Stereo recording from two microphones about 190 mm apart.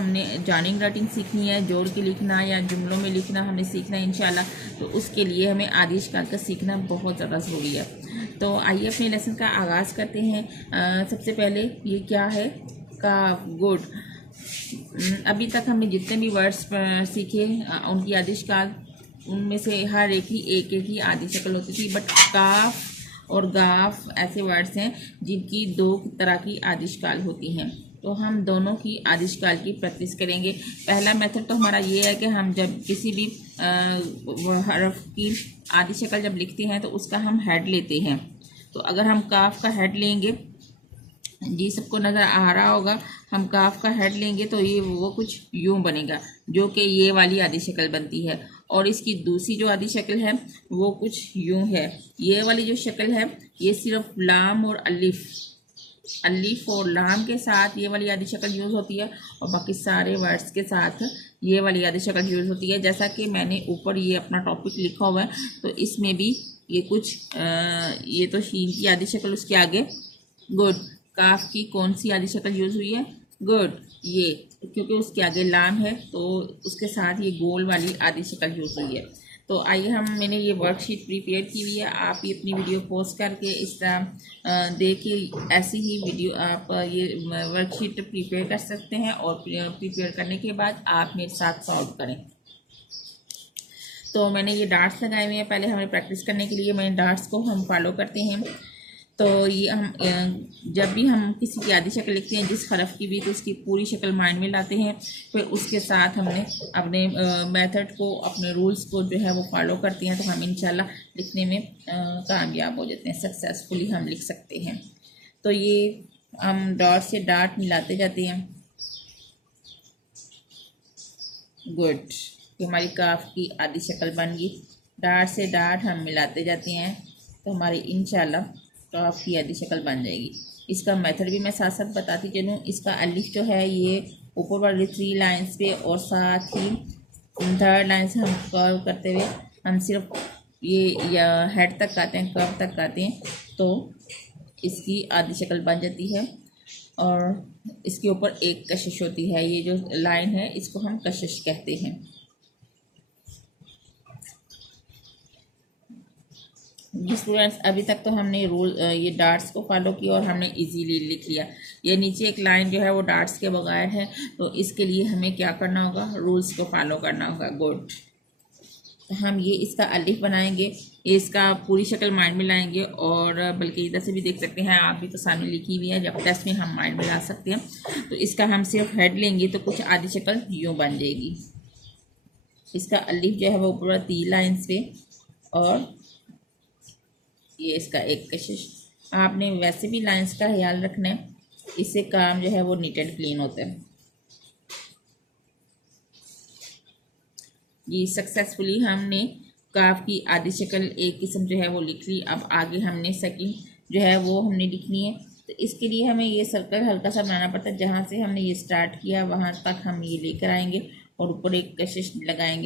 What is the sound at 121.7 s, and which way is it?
Speech, 65° left (ahead or behind).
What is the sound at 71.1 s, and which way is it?
Speech, 50° left (ahead or behind).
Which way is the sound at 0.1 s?
60° left (ahead or behind).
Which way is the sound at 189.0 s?
60° left (ahead or behind).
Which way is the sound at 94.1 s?
55° left (ahead or behind).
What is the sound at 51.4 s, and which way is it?
Speech, 60° left (ahead or behind).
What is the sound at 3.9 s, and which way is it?
A woman's voice, 60° left (ahead or behind).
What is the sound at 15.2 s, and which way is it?
A woman's voice, 60° left (ahead or behind).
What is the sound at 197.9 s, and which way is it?
A woman's voice, 55° left (ahead or behind).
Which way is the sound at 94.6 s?
55° left (ahead or behind).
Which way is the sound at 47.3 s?
50° left (ahead or behind).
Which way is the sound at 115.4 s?
65° left (ahead or behind).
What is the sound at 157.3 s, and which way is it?
Speech, 60° left (ahead or behind).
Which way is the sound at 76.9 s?
55° left (ahead or behind).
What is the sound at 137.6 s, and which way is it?
Speech, 65° left (ahead or behind).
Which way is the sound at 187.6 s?
60° left (ahead or behind).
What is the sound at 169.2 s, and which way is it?
A woman's voice, 65° left (ahead or behind).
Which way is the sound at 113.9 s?
65° left (ahead or behind).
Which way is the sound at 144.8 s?
60° left (ahead or behind).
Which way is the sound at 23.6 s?
55° left (ahead or behind).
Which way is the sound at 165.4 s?
65° left (ahead or behind).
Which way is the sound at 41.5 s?
50° left (ahead or behind).